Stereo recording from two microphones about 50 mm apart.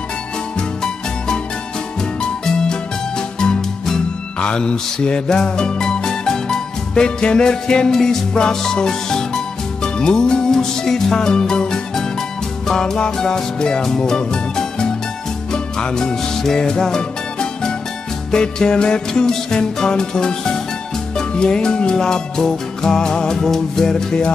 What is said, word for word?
Ansiedad de tenerte en mis brazos, musitando palabras de amor. Ansiedad de tener tus encantos y en la boca volverte a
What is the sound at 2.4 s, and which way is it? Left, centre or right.
Music, centre.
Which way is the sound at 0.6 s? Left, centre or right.
Centre.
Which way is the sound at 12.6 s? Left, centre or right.
Centre.